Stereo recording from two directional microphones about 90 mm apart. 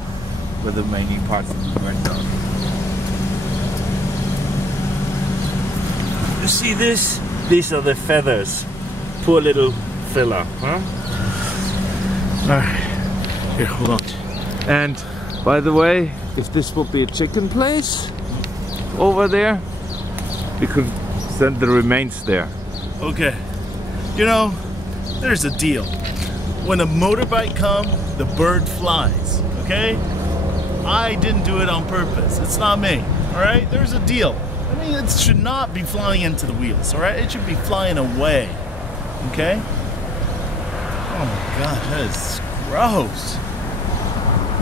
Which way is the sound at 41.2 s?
Centre (ahead or behind).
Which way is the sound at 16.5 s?
50° left (ahead or behind).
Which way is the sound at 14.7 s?
10° right (ahead or behind).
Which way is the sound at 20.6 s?
20° right (ahead or behind).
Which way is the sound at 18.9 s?
5° right (ahead or behind).